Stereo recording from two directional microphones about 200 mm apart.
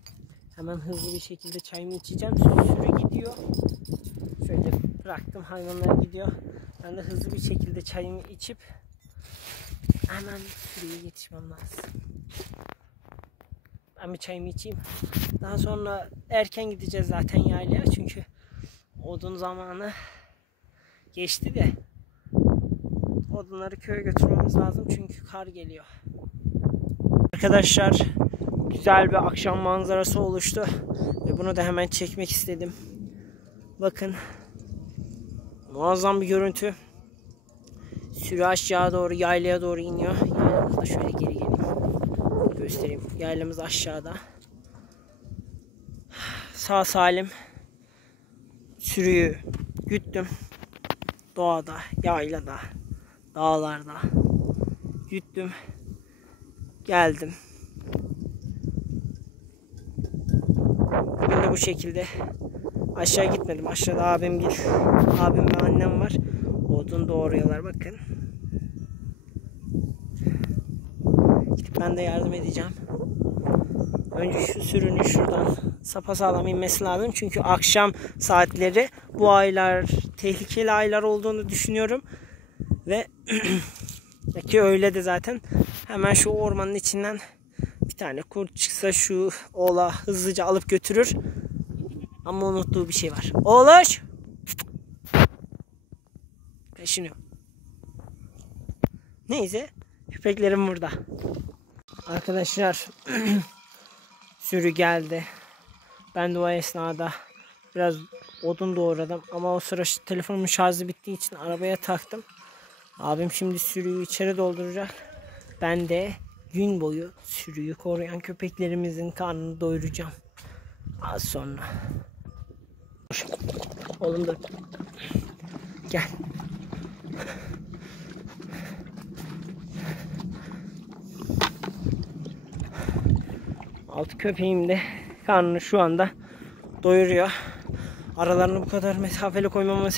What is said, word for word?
Hemen hızlı bir şekilde çayımı içeceğim. Şöyle süre gidiyor. Şöyle bıraktım, hayvanlar gidiyor. Ben de hızlı bir şekilde çayımı içip hemen sürüye yetişmem lazım. Ben bir çayımı içeyim. Daha sonra erken gideceğiz zaten yaylaya. Çünkü odun zamanı geçti de odunları köye götürmemiz lazım. Çünkü kar geliyor. Arkadaşlar, güzel bir akşam manzarası oluştu. Ve bunu da hemen çekmek istedim. Bakın. Muazzam bir görüntü. Sürü aşağı doğru, yaylaya doğru iniyor. Yaylamızda şöyle geri geleyim. Göstereyim. Yaylamız aşağıda. Sağ salim sürüyü güttüm. Doğada, yaylada, dağlarda güttüm. Geldim. Bugün de bu şekilde aşağı gitmedim. Aşağıda abim bir abim ve annem var. Odun doğruyorlar, bakın. Gidip ben de yardım edeceğim. Önce şu sürünün şuradan sapasağlam inmesi lazım. Çünkü akşam saatleri bu aylar tehlikeli aylar olduğunu düşünüyorum. Ve ki öyle de zaten. Hemen şu ormanın içinden bir tane kurt çıksa şu oğla hızlıca alıp götürür. Ama unuttuğu bir şey var. Oğlaş! Peşiniyor. Neyse. Köpeklerim burada. Arkadaşlar sürü geldi. Ben de o esnada biraz odun doğradım. Ama o sıra telefonumun şarjı bittiği için arabaya taktım. Abim şimdi sürüyü içeri dolduracak. Ben de gün boyu sürüyü koruyan köpeklerimizin karnını doyuracağım. Az sonra. Oğlum da gel. Altı köpeğim de karnını şu anda doyuruyor. Aralarını bu kadar mesafeli koymamın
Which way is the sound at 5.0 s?
10° right (ahead or behind).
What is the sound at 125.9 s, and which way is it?
Speech, 10° left (ahead or behind).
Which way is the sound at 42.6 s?
5° right (ahead or behind).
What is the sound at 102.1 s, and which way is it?
Speech, 15° right (ahead or behind).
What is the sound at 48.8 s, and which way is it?
Speech, centre (ahead or behind).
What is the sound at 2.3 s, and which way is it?
Speech, 5° right (ahead or behind).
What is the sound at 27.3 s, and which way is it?
Speech, centre (ahead or behind).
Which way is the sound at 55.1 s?
Centre (ahead or behind).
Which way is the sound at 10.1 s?
5° right (ahead or behind).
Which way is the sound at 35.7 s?
5° right (ahead or behind).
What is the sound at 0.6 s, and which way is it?
Speech, 15° right (ahead or behind).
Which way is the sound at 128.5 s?
Centre (ahead or behind).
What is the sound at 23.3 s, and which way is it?
Speech, 10° right (ahead or behind).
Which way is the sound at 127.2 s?
Centre (ahead or behind).